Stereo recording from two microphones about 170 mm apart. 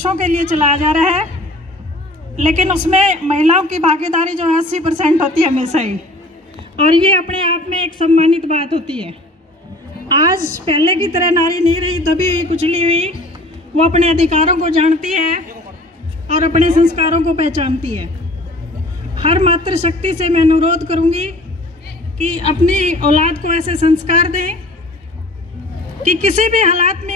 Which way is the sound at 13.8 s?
40° right (ahead or behind).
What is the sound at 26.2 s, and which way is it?
Speech, 45° right (ahead or behind).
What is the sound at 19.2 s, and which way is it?
Speech, 35° right (ahead or behind).